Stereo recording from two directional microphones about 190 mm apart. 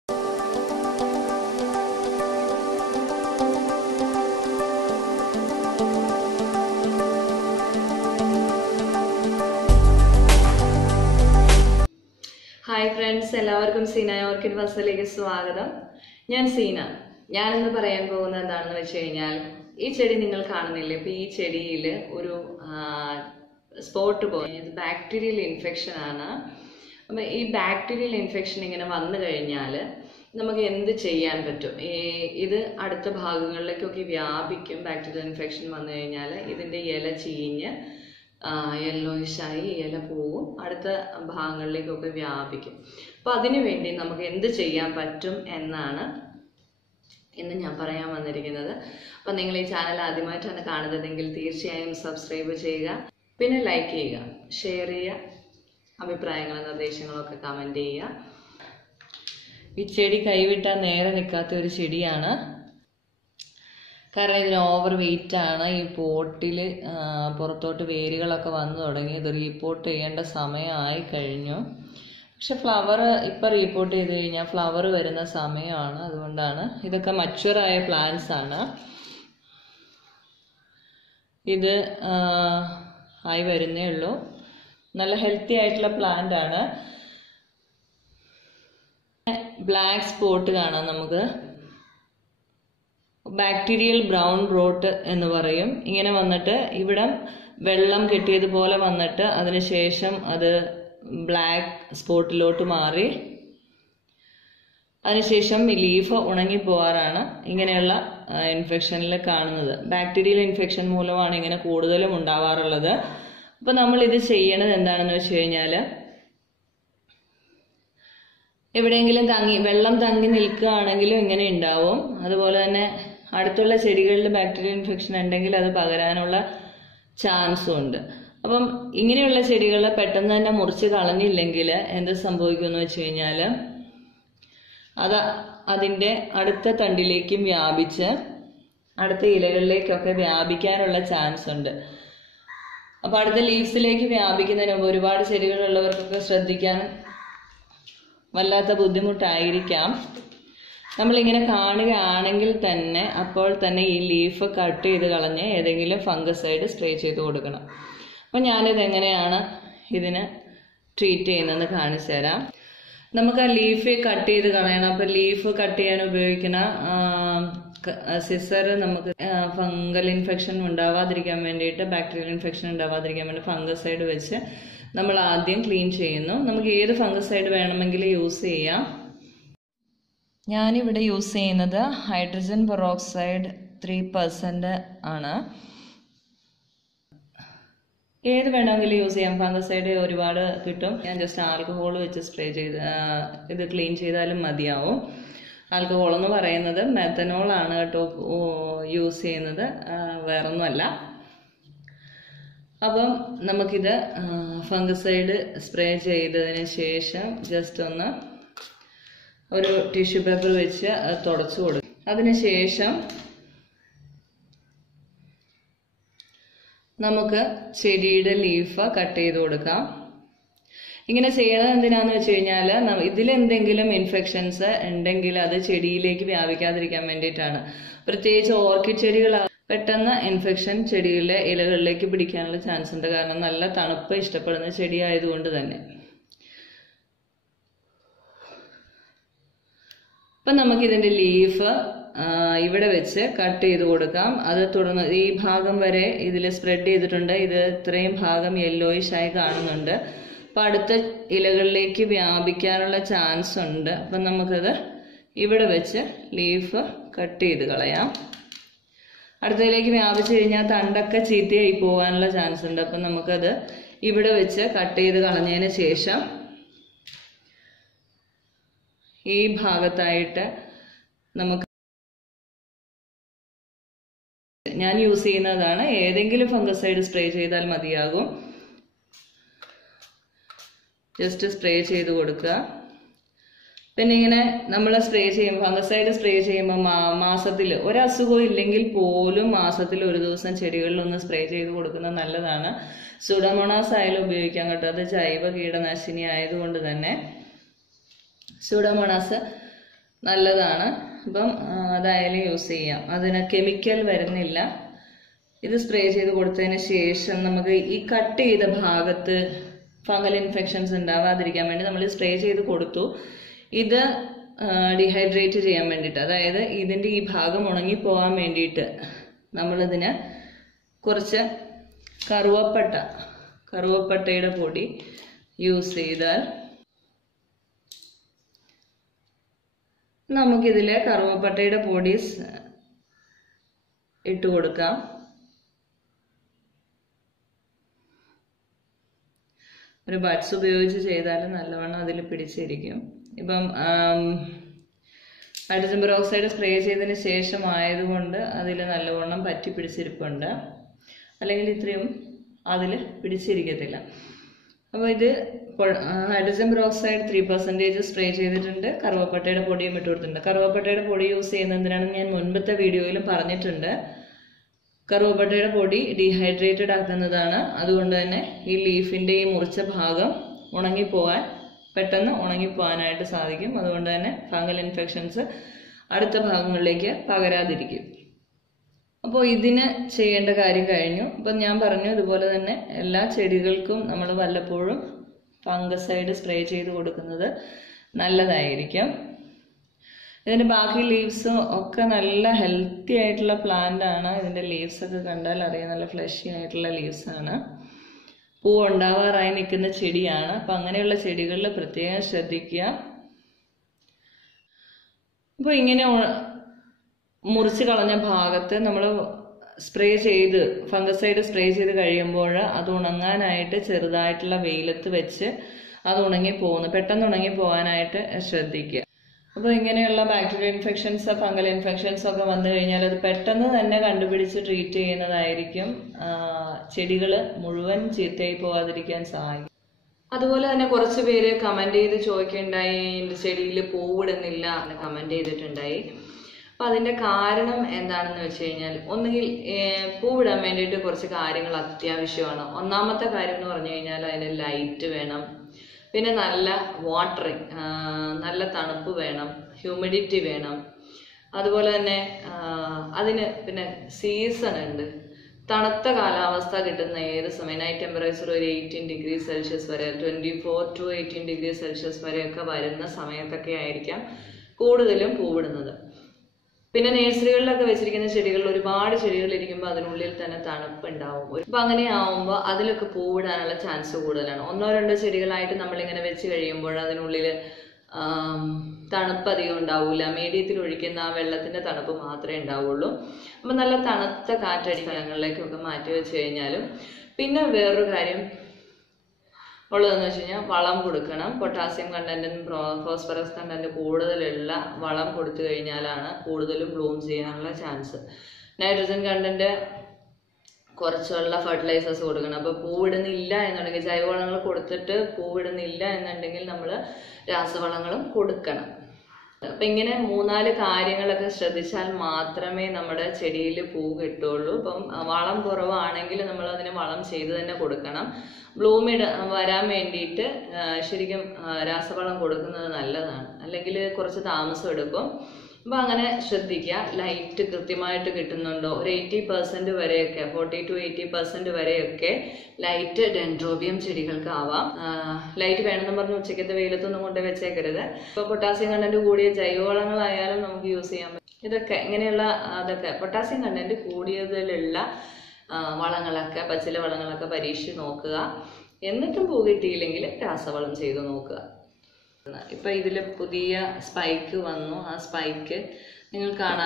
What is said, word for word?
Hi friends, എല്ലാവർക്കും Seena orchid ഫസലിലേക്ക് സ്വാഗതം. ഞാൻ സീന. ഞാൻ ഇന്ന് പറയാൻ പോകുന്നത് എന്താണെന്ന് വെച്ച് കഴിഞ്ഞാൽ, ഈ ചെടി നിങ്ങൾ കാണുന്നില്ലേ? ഇപ്പോൾ ഈ ചെടിയിൽ ഒരു സ്പോട്ട് പോലെ ഇത് ബാക്ടീരിയൽ ഇൻഫെക്ഷൻ ആണ്. അപ്പം ഈ ബാക്ടീരിയൽ ഇൻഫെക്ഷൻ ഇങ്ങനെ വന്നു കഴിഞ്ഞാൽ നമുക്ക് എന്ത് ചെയ്യാൻ പറ്റും? ഈ ഇത് അടുത്ത ഭാഗങ്ങളിലേക്കൊക്കെ വ്യാപിക്കും. ബാക്ടീരിയൽ ഇൻഫെക്ഷൻ വന്നു കഴിഞ്ഞാൽ ഇതിൻ്റെ ഇല ചീഞ്ഞ് യെല്ലോയിഷായി ഇല പോവും, അടുത്ത ഭാഗങ്ങളിലേക്കൊക്കെ വ്യാപിക്കും. അപ്പോൾ അതിനു വേണ്ടി നമുക്ക് എന്ത് ചെയ്യാൻ പറ്റും എന്നാണ് ഇന്ന് ഞാൻ പറയാൻ വന്നിരിക്കുന്നത്. അപ്പം നിങ്ങൾ ഈ ചാനൽ ആദ്യമായിട്ടാണ് കാണുന്നതെങ്കിൽ തീർച്ചയായും സബ്സ്ക്രൈബ് ചെയ്യുക, പിന്നെ ലൈക്ക് ചെയ്യുക, ഷെയർ ചെയ്യുക, അഭിപ്രായങ്ങളും നിർദ്ദേശങ്ങളൊക്കെ കമൻറ്റ് ചെയ്യുക. ഈ ചെടി കൈവിട്ടാൽ നേരെ നിൽക്കാത്ത ഒരു ചെടിയാണ്. കാരണം ഇതിന് ഓവർ വെയിറ്റ് ആണ്. ഈ പോട്ടിൽ പുറത്തോട്ട് വേരുകളൊക്കെ വന്നു തുടങ്ങി. ഇത് റീപോർട്ട് ചെയ്യേണ്ട സമയമായി കഴിഞ്ഞു. പക്ഷെ ഫ്ലവർ ഇപ്പം റീപോർട്ട് ചെയ്ത് കഴിഞ്ഞാൽ ഫ്ലവർ വരുന്ന സമയമാണ്. അതുകൊണ്ടാണ്. ഇതൊക്കെ മച്വറായ പ്ലാന്റ്സ് ആണ്. ഇത് ആയി വരുന്നേ ഉള്ളൂ. നല്ല ഹെൽത്തി ആയിട്ടുള്ള പ്ലാന്റ് ആണ്. ബ്ലാക്ക് സ്പോട്ട് കാണാം നമുക്ക്. ബാക്ടീരിയൽ ബ്രൗൺ റോട്ട് എന്ന് പറയും. ഇങ്ങനെ വന്നിട്ട് ഇവിടെ വെള്ളം കെട്ടിയതുപോലെ വന്നിട്ട് അതിനുശേഷം അത് ബ്ലാക്ക് സ്പോട്ടിലോട്ട് മാറി അതിനുശേഷം ലീഫ് ഉണങ്ങിപ്പോവാറാണ് ഇങ്ങനെയുള്ള ഇൻഫെക്ഷനിൽ കാണുന്നത്. ബാക്ടീരിയൽ ഇൻഫെക്ഷൻ മൂലമാണ് ഇങ്ങനെ കൂടുതലും ഉണ്ടാവാറുള്ളത്. അപ്പം നമ്മൾ ഇത് ചെയ്യണത് എന്താണെന്ന് വെച്ച് കഴിഞ്ഞാൽ, എവിടെയെങ്കിലും തങ്ങി വെള്ളം തങ്ങി നിൽക്കുകയാണെങ്കിലും ഇങ്ങനെ ഉണ്ടാവും. അതുപോലെ തന്നെ അടുത്തുള്ള ചെടികളിൽ ബാക്ടീരിയൽ ഇൻഫെക്ഷൻ ഉണ്ടെങ്കിൽ അത് പകരാനുള്ള ചാൻസും ഉണ്ട്. അപ്പം ഇങ്ങനെയുള്ള ചെടികൾ പെട്ടെന്ന് തന്നെ മുറിച്ച് കളഞ്ഞില്ലെങ്കിൽ എന്ത് സംഭവിക്കുമെന്ന് വെച്ച് കഴിഞ്ഞാൽ, അത് അതിൻ്റെ അടുത്ത തണ്ടിലേക്കും വ്യാപിച്ച് അടുത്ത ഇലകളിലേക്കൊക്കെ വ്യാപിക്കാനുള്ള ചാൻസ് ഉണ്ട്. അപ്പം അടുത്ത ലീവ്സിലേക്ക് വ്യാപിക്കുന്നതിന് മുമ്പ് ഒരുപാട് ചെടികളുള്ളവർക്കൊക്കെ ശ്രദ്ധിക്കാൻ വല്ലാത്ത ബുദ്ധിമുട്ടായിരിക്കാം. നമ്മളിങ്ങനെ കാണുകയാണെങ്കിൽ തന്നെ അപ്പോൾ തന്നെ ഈ ലീഫ് കട്ട് ചെയ്ത് കളഞ്ഞ് ഏതെങ്കിലും ഫംഗസൈഡ് സ്പ്രേ ചെയ്ത് കൊടുക്കണം. അപ്പം ഞാനിത് എങ്ങനെയാണ് ഇതിന് ട്രീറ്റ് ചെയ്യുന്നതെന്ന് കാണിച്ചു തരാം. നമുക്ക് ആ ലീഫ് കട്ട് ചെയ്ത് കളയണം. അപ്പം ലീഫ് കട്ട് ചെയ്യാൻ ഉപയോഗിക്കുന്ന സിസർ നമുക്ക് ഫംഗൽ ഇൻഫെക്ഷൻ ഉണ്ടാവാതിരിക്കാൻ വേണ്ടിയിട്ട്, ബാക്ടീരിയൽ ഇൻഫെക്ഷൻ ഉണ്ടാവാതിരിക്കാൻ വേണ്ടി ഫംഗസൈഡ് വെച്ച് നമ്മൾ ആദ്യം ക്ലീൻ ചെയ്യുന്നു. നമുക്ക് ഏത് ഫംഗസൈഡ് വേണമെങ്കിലും യൂസ് ചെയ്യാം. ഞാനിവിടെ യൂസ് ചെയ്യുന്നത് ഹൈഡ്രജൻ പെറോക്സൈഡ് ത്രീ പെർസെൻറ്റ് ആണ്. ഏത് വേണമെങ്കിലും യൂസ് ചെയ്യാം. ഫംഗസൈഡ് ഒരുപാട് കിട്ടും. ഞാൻ ജസ്റ്റ് ആൽക്കഹോൾ വെച്ച് സ്പ്രേ ചെയ്ത് ഇത് ക്ലീൻ ചെയ്താലും മതിയാവും. ആൽക്കഹോൾ എന്ന് പറയുന്നത് മെത്തനോൾ ആണ് കേട്ടോ യൂസ് ചെയ്യുന്നത്, വേറൊന്നുമല്ല. അപ്പം നമുക്കിത് ഫംഗസൈഡ് സ്പ്രേ ചെയ്തതിന് ശേഷം ജസ്റ്റ് ഒന്ന് ഒരു ടിഷ്യൂ പേപ്പർ വെച്ച് തുടച്ചു കൊടുക്കും. അതിനുശേഷം നമുക്ക് ചെടിയുടെ ലീഫ് കട്ട് ചെയ്ത് കൊടുക്കാം. ഇങ്ങനെ ചെയ്യുന്നത് എന്തിനാന്ന് വെച്ച് കഴിഞ്ഞാൽ, ഇതിലെന്തെങ്കിലും ഇൻഫെക്ഷൻസ് ഉണ്ടെങ്കിൽ അത് ചെടിയിലേക്ക് വ്യാപിക്കാതിരിക്കാൻ വേണ്ടിയിട്ടാണ്. പ്രത്യേകിച്ച് ഓർക്കിഡ് ചെടികൾ പെട്ടെന്ന് ഇൻഫെക്ഷൻ ചെടിയിലെ ഇലകളിലേക്ക് പിടിക്കാനുള്ള ചാൻസ് ഉണ്ട്. കാരണം നല്ല തണുപ്പ് ഇഷ്ടപ്പെടുന്ന ചെടി ആയതുകൊണ്ട് തന്നെ. അപ്പം നമുക്കിതിൻ്റെ ലീഫ് ഇവിടെ വെച്ച് കട്ട് ചെയ്ത് കൊടുക്കാം. അത് തുടർന്ന് ഈ ഭാഗം വരെ ഇതിൽ സ്പ്രെഡ് ചെയ്തിട്ടുണ്ട്. ഇത് ഇത്രയും ഭാഗം യെല്ലോയിഷ് ആയി കാണുന്നുണ്ട്. അപ്പം അടുത്ത ഇലകളിലേക്ക് വ്യാപിക്കാനുള്ള ചാൻസ് ഉണ്ട്. അപ്പം നമുക്കത് ഇവിടെ വെച്ച് ലീഫ് കട്ട് ചെയ്ത് കളയാം. അടുത്തതിലേക്ക് വ്യാപിച്ചു കഴിഞ്ഞാൽ തണ്ടൊക്കെ ചീത്തയായി പോകാനുള്ള ചാൻസ് ഉണ്ട്. അപ്പം നമുക്കത് ഇവിടെ വെച്ച് കട്ട് ചെയ്ത് കളഞ്ഞതിന് ശേഷം ഈ ഭാഗത്തായിട്ട് നമുക്ക് ഞാൻ യൂസ് ചെയ്യുന്നതാണ്. ഏതെങ്കിലും ഫംഗസൈഡ് സ്പ്രേ ചെയ്താൽ മതിയാകും. ജസ്റ്റ് സ്പ്രേ ചെയ്ത് കൊടുക്കുക. പിന്നെ ഇങ്ങനെ നമ്മൾ സ്പ്രേ ചെയ്യുമ്പോൾ ഫംഗസൈഡ് സ്പ്രേ ചെയ്യുമ്പോൾ മാ മാസത്തിൽ ഒരസുഖവും ഇല്ലെങ്കിൽ പോലും മാസത്തിൽ ഒരു ദിവസം ചെടികളിലൊന്ന് സ്പ്രേ ചെയ്ത് കൊടുക്കുന്നത് നല്ലതാണ്. സൂഡോമോണാസ് ആയാലും ഉപയോഗിക്കാൻ കേട്ടോ. അത് ജൈവ കീടനാശിനി ആയതുകൊണ്ട് തന്നെ സൂഡോമോണാസ് നല്ലതാണ്. അപ്പം അതായാലും യൂസ് ചെയ്യാം. അതിന് കെമിക്കൽ വരുന്നില്ല. ഇത് സ്പ്രേ ചെയ്ത് കൊടുത്തതിന് ശേഷം നമുക്ക് ഈ കട്ട് ചെയ്ത ഭാഗത്ത് ഫംഗൽ ഇൻഫെക്ഷൻസ് ഉണ്ടാവാതിരിക്കാൻ വേണ്ടി നമ്മൾ സ്പ്രേ ചെയ്ത് കൊടുത്തു. ഇത് ഡീഹൈഡ്രേറ്റ് ചെയ്യാൻ വേണ്ടിയിട്ട്, അതായത് ഇതിൻ്റെ ഈ ഭാഗം ഉണങ്ങിപ്പോകാൻ വേണ്ടിയിട്ട് നമ്മളിതിന് കുറച്ച് കറുവപ്പട്ട കറുവപ്പട്ടയുടെ പൊടി യൂസ് ചെയ്താൽ നമുക്കിതിലെ കറുവപ്പട്ടയുടെ പൊടി ഇട്ട് കൊടുക്കാം. ഒരു ബഡ്സ് ഉപയോഗിച്ച് ചെയ്താൽ നല്ലവണ്ണം അതിൽ പിടിച്ചിരിക്കും. ഇപ്പം ഹൈഡ്രജൻ പെറോക്സൈഡ് സ്പ്രേ ചെയ്തതിന് ശേഷം ആയതുകൊണ്ട് അതിൽ നല്ലവണ്ണം പറ്റി പിടിച്ചിരിപ്പുണ്ട്. അല്ലെങ്കിൽ ഇത്രയും അതിൽ പിടിച്ചിരിക്കത്തില്ല. അപ്പോൾ ഇത് hydrogen peroxide three percentage spray ചെയ്തിട്ടുണ്ട്. കറുവപ്പട്ടയുടെ പൊടിയും ഇട്ട് കൊടുത്തിട്ടുണ്ട്. കറുവപ്പട്ടയുടെ പൊടി യൂസ് ചെയ്യുന്നതിനാണ് ഞാൻ മുൻപത്തെ വീഡിയോയിലും പറഞ്ഞിട്ടുണ്ട്. കറുവപ്പട്ടയുടെ പൊടി ഡീഹൈഡ്രേറ്റഡ് ആക്കുന്നതാണ്. അതുകൊണ്ട് തന്നെ ഈ ലീഫിൻ്റെ ഈ മുറിച്ച ഭാഗം ഉണങ്ങിപ്പോകാൻ പെട്ടെന്ന് ഉണങ്ങിപ്പോകാനായിട്ട് സാധിക്കും. അതുകൊണ്ട് തന്നെ ഫംഗൽ ഇൻഫെക്ഷൻസ് അടുത്ത ഭാഗങ്ങളിലേക്ക് പകരാതിരിക്കും. അപ്പോൾ ഇതിന് ചെയ്യേണ്ട കാര്യം കഴിഞ്ഞു. അപ്പം ഞാൻ പറഞ്ഞു ഇതുപോലെ തന്നെ എല്ലാ ചെടികൾക്കും നമ്മൾ വല്ലപ്പോഴും ഫംഗസൈഡ് സ്പ്രേ ചെയ്ത് കൊടുക്കുന്നത് നല്ലതായിരിക്കും. ഇതിൻ്റെ ബാക്കി ലീവ്സും ഒക്കെ നല്ല ഹെൽത്തി ആയിട്ടുള്ള പ്ലാന്റ് ആണ്. ഇതിൻ്റെ ലീവ്സ് ഒക്കെ കണ്ടാൽ അറിയാം, നല്ല ഫ്ലഷി ആയിട്ടുള്ള ലീവ്സ് ആണ്. പൂ ഉണ്ടാവാറായി നിൽക്കുന്ന ചെടിയാണ്. അപ്പം അങ്ങനെയുള്ള ചെടികളിൽ പ്രത്യേകം ശ്രദ്ധിക്കുക. അപ്പോൾ ഇങ്ങനെ മുറിച്ച് കളഞ്ഞ ഭാഗത്ത് നമ്മൾ സ്പ്രേ ചെയ്ത് ഫംഗസൈഡ് സ്പ്രേ ചെയ്ത് കഴിയുമ്പോൾ അത് ഉണങ്ങാനായിട്ട് ചെറുതായിട്ടുള്ള വെയിലത്ത് വെച്ച് അത് ഉണങ്ങി പോകുന്നു പെട്ടെന്ന് ഉണങ്ങി പോകാനായിട്ട് ശ്രദ്ധിക്കുക. അപ്പോൾ ഇങ്ങനെയുള്ള ബാക്ടീരിയൽ ഇൻഫെക്ഷൻസ് ഫംഗൽ ഇൻഫെക്ഷൻസ് ഒക്കെ വന്നു കഴിഞ്ഞാൽ അത് പെട്ടെന്ന് തന്നെ കണ്ടുപിടിച്ച് ട്രീറ്റ് ചെയ്യുന്നതായിരിക്കും. ചെടികൾ മുഴുവൻ ചീത്തയായി പോകാതിരിക്കാൻ സഹായിക്കും. അതുപോലെ തന്നെ കുറച്ച് പേര് കമന്റ് ചെയ്ത് ചോദിക്കുകയുണ്ടായി, ചെടിയിൽ പൂവിടുന്നില്ല എന്ന് കമന്റ് ചെയ്തിട്ടുണ്ടായി. അപ്പം അതിൻ്റെ കാരണം എന്താണെന്ന് വെച്ച് കഴിഞ്ഞാൽ, ഒന്നുകിൽ പൂവിടാൻ വേണ്ടിയിട്ട് കുറച്ച് കാര്യങ്ങൾ അത്യാവശ്യമാണ്. ഒന്നാമത്തെ കാര്യം എന്ന് പറഞ്ഞു കഴിഞ്ഞാൽ അതിന് ലൈറ്റ് വേണം, പിന്നെ നല്ല വാട്ടറിങ്, നല്ല തണുപ്പ് വേണം, ഹ്യൂമിഡിറ്റി വേണം. അതുപോലെ തന്നെ അതിന് പിന്നെ സീസൺ ഉണ്ട്. തണുത്ത കാലാവസ്ഥ കിട്ടുന്ന ഏത് സമയം നൈറ്റ് ടെമ്പറേച്ചർ ഒരു എയ്റ്റീൻ ഡിഗ്രി സെൽഷ്യസ് വരെ twenty four to eighteen degree Celsius വരെയൊക്കെ വരുന്ന സമയത്തൊക്കെ ആയിരിക്കാം കൂടുതലും പൂവിടുന്നത്. പിന്നെ നേഴ്സറികളിലൊക്കെ വെച്ചിരിക്കുന്ന ചെടികളിൽ ഒരുപാട് ചെടികൾ ഇരിക്കുമ്പോൾ അതിനുള്ളിൽ തന്നെ തണുപ്പ് ഉണ്ടാവും. അപ്പം അങ്ങനെ ആവുമ്പോൾ അതിലൊക്കെ പൂവിടാനുള്ള ചാൻസ് കൂടുതലാണ്. ഒന്നോ രണ്ടോ ചെടികളായിട്ട് നമ്മളിങ്ങനെ വെച്ച് കഴിയുമ്പോൾ അതിനുള്ളിൽ തണുപ്പ് അധികം ഉണ്ടാവില്ല. മീഡിയത്തിൽ ഒഴിക്കുന്ന ആ വെള്ളത്തിൻ്റെ തണുപ്പ് മാത്രമേ ഉണ്ടാവുള്ളൂ. അപ്പം നല്ല തണുത്ത കാറ്റടി സ്ഥലങ്ങളിലേക്കൊക്കെ മാറ്റി വെച്ച് കഴിഞ്ഞാലും. പിന്നെ വേറൊരു കാര്യം ഉള്ളതെന്ന് വെച്ച് കഴിഞ്ഞാൽ വളം കൊടുക്കണം. പൊട്ടാസ്യം കണ്ടന്റും ഫോസ്ഫറസ് കണ്ടന്റ് കൂടുതലുള്ള വളം കൊടുത്തു കഴിഞ്ഞാലാണ് കൂടുതലും ബ്ലൂം ചെയ്യാനുള്ള ചാൻസ്. നൈട്രജൻ കണ്ടന്റ് കുറച്ചുള്ള ഫെർട്ടിലൈസേഴ്സ് കൊടുക്കണം. അപ്പോൾ പൂവിടുന്നില്ല എന്നുണ്ടെങ്കിൽ ജൈവവളങ്ങൾ കൊടുത്തിട്ട് പൂവിടുന്നില്ല എന്നുണ്ടെങ്കിൽ നമ്മൾ രാസവളങ്ങളും കൊടുക്കണം. അപ്പം ഇങ്ങനെ മൂന്നാല് കാര്യങ്ങളൊക്കെ ശ്രദ്ധിച്ചാൽ മാത്രമേ നമ്മുടെ ചെടിയിൽ പൂ കിട്ടുള്ളൂ. ഇപ്പം വളം കുറവാണെങ്കിൽ നമ്മൾ അതിന് വളം ചെയ്ത് തന്നെ കൊടുക്കണം. ബ്ലൂം ഇട വരാൻ വേണ്ടിയിട്ട് ശരിക്കും രാസവളം കൊടുക്കുന്നത് നല്ലതാണ്, അല്ലെങ്കിൽ കുറച്ച് താമസം എടുക്കും. അപ്പം അങ്ങനെ ശ്രദ്ധിക്കുക. ലൈറ്റ് കൃത്യമായിട്ട് കിട്ടുന്നുണ്ടോ? ഒരു എയ്റ്റി പെർസെൻറ്റ് വരെയൊക്കെ ഫോർട്ടി ടു എയ്റ്റി പെർസെൻറ്റ് വരെയൊക്കെ ലൈറ്റ് ഡെൻഡ്രോബിയം ചെടികൾക്ക് ആവാം. ലൈറ്റ് വേണമെന്ന് പറഞ്ഞ് ഉച്ചയ്ക്കത്തെ വെയിലത്തൊന്നും കൊണ്ട് വെച്ചേക്കരുത്. ഇപ്പോൾ പൊട്ടാസ്യം കണ്ടന്റ് കൂടിയ ജൈവവളങ്ങളായാലും നമുക്ക് യൂസ് ചെയ്യാൻ പറ്റും. ഇതൊക്കെ ഇങ്ങനെയുള്ള അതൊക്കെ പൊട്ടാസ്യം കണ്ടന്റ് കൂടിയതിലുള്ള വളങ്ങളൊക്കെ പച്ചില വളങ്ങളൊക്കെ പരീക്ഷിച്ച് നോക്കുക. എന്നിട്ടും പൂ കിട്ടിയില്ലെങ്കിൽ രാസവളം ചെയ്ത് നോക്കുക. ഇപ്പം ഇതിൽ പുതിയ സ്പൈക്ക് വന്നു. ആ സ്പൈക്ക് നിങ്ങൾ കാണാൻ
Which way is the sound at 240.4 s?
45° right (ahead or behind).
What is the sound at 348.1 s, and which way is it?
A woman's voice, 45° right (ahead or behind).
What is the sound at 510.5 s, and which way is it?
Speech, centre (ahead or behind).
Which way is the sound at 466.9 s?
Centre (ahead or behind).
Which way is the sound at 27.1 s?
Centre (ahead or behind).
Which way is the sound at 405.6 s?
40° right (ahead or behind).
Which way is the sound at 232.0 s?
40° right (ahead or behind).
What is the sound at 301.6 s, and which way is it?
A woman's voice, 50° right (ahead or behind).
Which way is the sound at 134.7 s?
35° right (ahead or behind).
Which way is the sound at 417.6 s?
40° right (ahead or behind).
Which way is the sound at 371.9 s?
50° right (ahead or behind).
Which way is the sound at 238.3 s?
45° right (ahead or behind).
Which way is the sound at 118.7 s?
40° right (ahead or behind).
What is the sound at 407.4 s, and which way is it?
Speech, 40° right (ahead or behind).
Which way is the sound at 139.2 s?
30° right (ahead or behind).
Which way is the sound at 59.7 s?
35° right (ahead or behind).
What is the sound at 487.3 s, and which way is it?
A man's voice, centre (ahead or behind).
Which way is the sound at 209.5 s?
50° right (ahead or behind).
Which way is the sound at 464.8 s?
Centre (ahead or behind).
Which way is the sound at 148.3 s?
30° right (ahead or behind).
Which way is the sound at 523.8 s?
Centre (ahead or behind).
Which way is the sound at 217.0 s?
45° right (ahead or behind).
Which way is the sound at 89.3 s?
35° right (ahead or behind).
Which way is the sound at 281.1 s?
50° right (ahead or behind).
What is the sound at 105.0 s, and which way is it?
A woman's voice, 35° right (ahead or behind).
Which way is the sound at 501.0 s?
Centre (ahead or behind).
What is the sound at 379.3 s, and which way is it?
A woman's voice, 45° right (ahead or behind).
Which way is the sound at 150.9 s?
35° right (ahead or behind).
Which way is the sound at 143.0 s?
35° right (ahead or behind).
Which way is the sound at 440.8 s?
Centre (ahead or behind).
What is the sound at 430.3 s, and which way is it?
A woman's voice, 5° left (ahead or behind).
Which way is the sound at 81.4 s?
30° right (ahead or behind).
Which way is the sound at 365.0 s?
50° right (ahead or behind).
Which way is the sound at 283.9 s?
50° right (ahead or behind).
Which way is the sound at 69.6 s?
25° right (ahead or behind).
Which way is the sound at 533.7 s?
Centre (ahead or behind).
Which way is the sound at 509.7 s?
Centre (ahead or behind).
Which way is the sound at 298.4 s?
45° right (ahead or behind).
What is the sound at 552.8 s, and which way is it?
Speech, centre (ahead or behind).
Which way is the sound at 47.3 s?
Centre (ahead or behind).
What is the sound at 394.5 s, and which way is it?
Speech, 40° right (ahead or behind).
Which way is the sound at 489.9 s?
Centre (ahead or behind).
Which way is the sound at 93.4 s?
35° right (ahead or behind).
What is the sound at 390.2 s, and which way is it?
A woman's voice, 45° right (ahead or behind).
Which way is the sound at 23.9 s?
Centre (ahead or behind).